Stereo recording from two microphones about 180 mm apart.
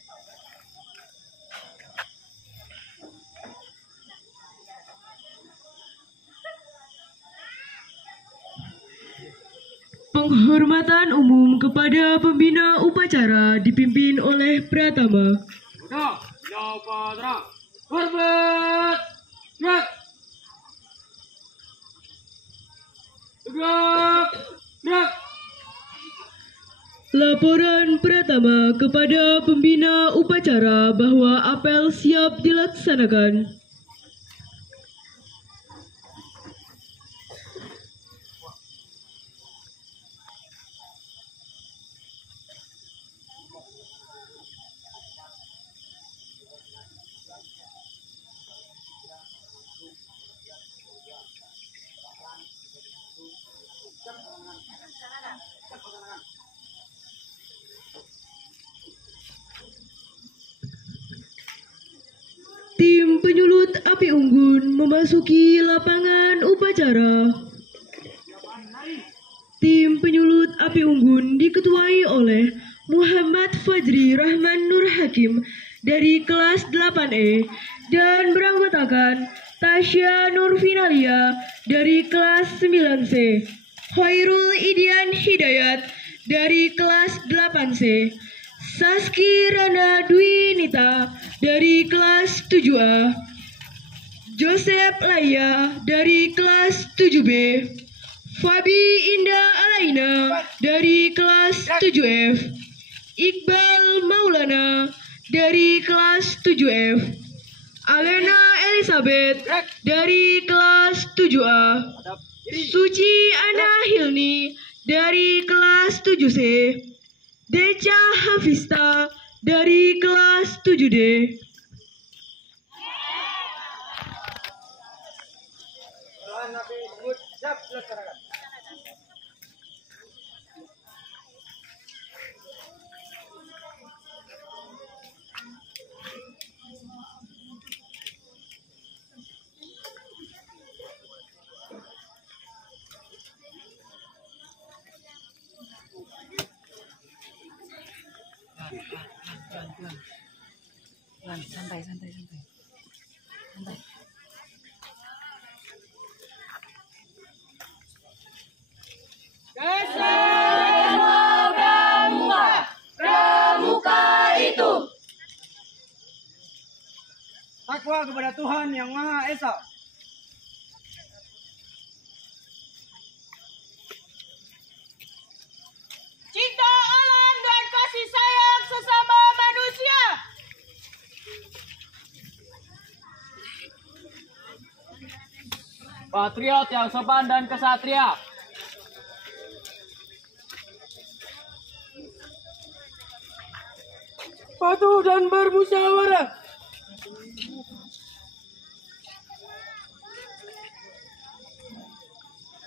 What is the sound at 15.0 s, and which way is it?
Speech, 40° right (ahead or behind).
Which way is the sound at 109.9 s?
70° right (ahead or behind).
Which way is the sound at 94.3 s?
65° right (ahead or behind).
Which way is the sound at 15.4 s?
Centre (ahead or behind).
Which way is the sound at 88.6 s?
65° right (ahead or behind).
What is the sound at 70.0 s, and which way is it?
Speech, 35° right (ahead or behind).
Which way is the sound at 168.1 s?
50° right (ahead or behind).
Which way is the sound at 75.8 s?
75° right (ahead or behind).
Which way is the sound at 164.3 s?
25° right (ahead or behind).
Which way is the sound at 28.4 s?
30° right (ahead or behind).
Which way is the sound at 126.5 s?
5° right (ahead or behind).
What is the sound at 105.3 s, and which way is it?
Speech, 70° right (ahead or behind).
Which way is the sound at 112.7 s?
85° right.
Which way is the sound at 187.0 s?
25° right (ahead or behind).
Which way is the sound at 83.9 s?
65° right (ahead or behind).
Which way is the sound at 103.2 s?
70° right (ahead or behind).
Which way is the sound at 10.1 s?
75° right (ahead or behind).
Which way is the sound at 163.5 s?
20° right (ahead or behind).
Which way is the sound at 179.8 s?
25° right (ahead or behind).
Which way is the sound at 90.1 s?
65° right (ahead or behind).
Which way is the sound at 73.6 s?
60° right (ahead or behind).